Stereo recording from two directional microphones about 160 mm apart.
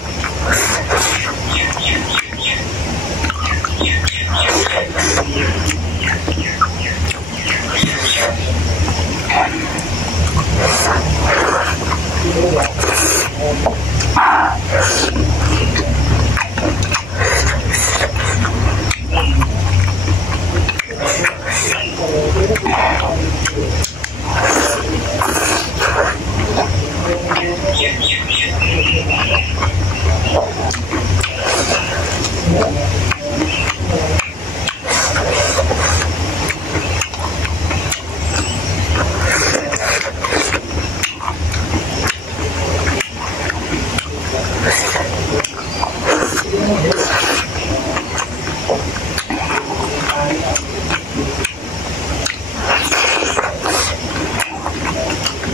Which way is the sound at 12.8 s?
10° right (ahead or behind).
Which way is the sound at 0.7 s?
10° right (ahead or behind).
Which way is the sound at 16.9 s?
15° right (ahead or behind).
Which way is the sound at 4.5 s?
10° right (ahead or behind).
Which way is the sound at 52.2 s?
15° right (ahead or behind).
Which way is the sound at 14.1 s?
5° right (ahead or behind).